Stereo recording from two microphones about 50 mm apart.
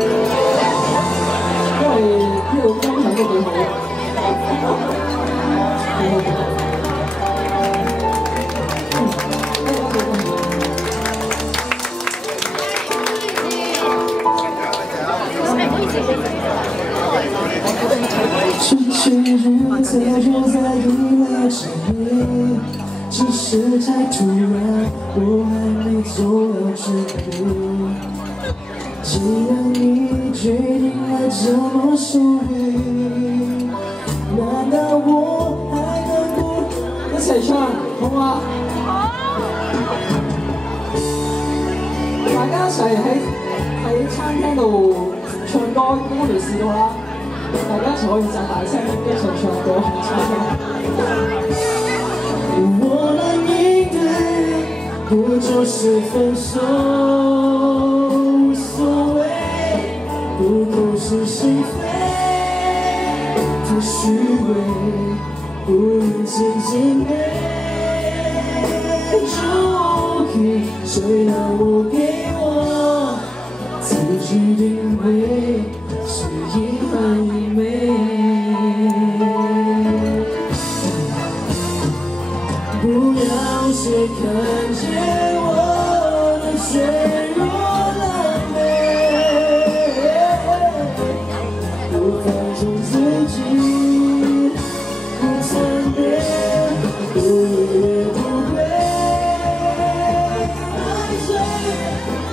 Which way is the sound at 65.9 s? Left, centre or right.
Centre.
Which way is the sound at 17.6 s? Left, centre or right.
Centre.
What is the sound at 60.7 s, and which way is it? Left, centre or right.
Music, centre.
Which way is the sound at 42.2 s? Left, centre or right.
Centre.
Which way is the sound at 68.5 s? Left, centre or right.
Centre.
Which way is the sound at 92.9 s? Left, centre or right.
Centre.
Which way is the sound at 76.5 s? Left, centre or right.
Centre.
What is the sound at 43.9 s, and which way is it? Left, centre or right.
Speech, centre.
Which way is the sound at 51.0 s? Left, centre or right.
Centre.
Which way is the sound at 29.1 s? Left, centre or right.
Centre.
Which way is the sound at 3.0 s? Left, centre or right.
Centre.